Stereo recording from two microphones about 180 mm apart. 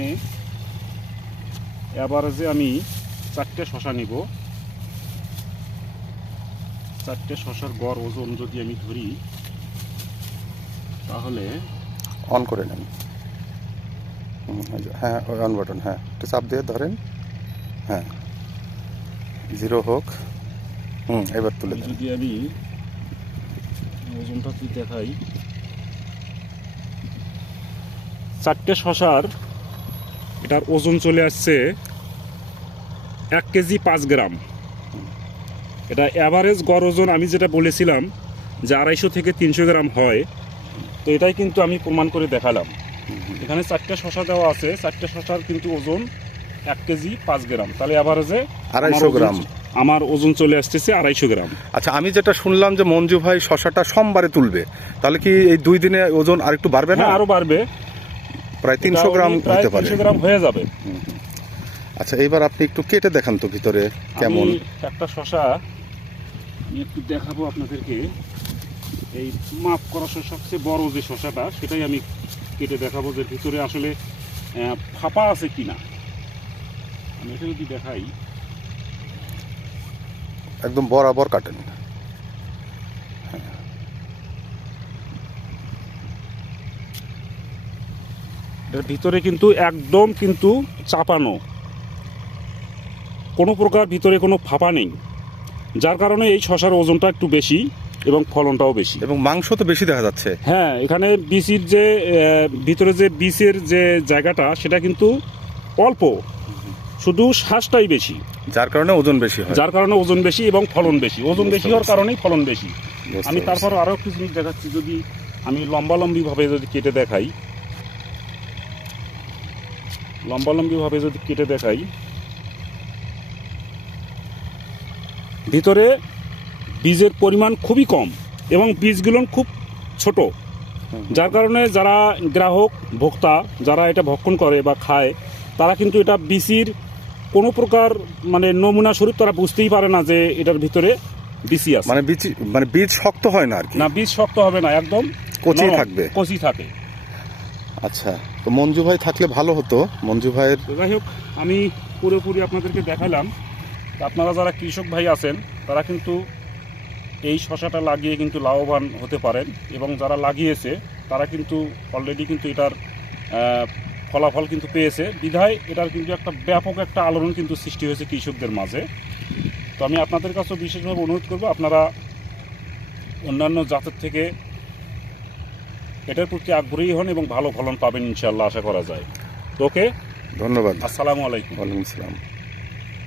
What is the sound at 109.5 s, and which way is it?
Speech, 30° left (ahead or behind).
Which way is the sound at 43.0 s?
55° right (ahead or behind).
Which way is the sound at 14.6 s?
15° right (ahead or behind).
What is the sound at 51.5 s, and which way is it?
Speech, 10° right (ahead or behind).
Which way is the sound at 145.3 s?
15° right (ahead or behind).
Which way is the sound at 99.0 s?
10° right (ahead or behind).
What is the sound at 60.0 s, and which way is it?
Speech, 25° left (ahead or behind).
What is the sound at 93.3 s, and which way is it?
Speech, 35° left (ahead or behind).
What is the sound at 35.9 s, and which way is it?
Speech, 45° left (ahead or behind).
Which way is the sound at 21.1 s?
15° right (ahead or behind).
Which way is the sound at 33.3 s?
65° left (ahead or behind).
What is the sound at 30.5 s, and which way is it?
Speech, 60° left (ahead or behind).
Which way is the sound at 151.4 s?
65° left (ahead or behind).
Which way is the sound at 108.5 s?
10° right (ahead or behind).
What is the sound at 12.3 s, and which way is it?
Speech, 15° right (ahead or behind).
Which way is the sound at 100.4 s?
25° left (ahead or behind).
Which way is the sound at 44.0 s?
20° left (ahead or behind).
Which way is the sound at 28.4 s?
10° left (ahead or behind).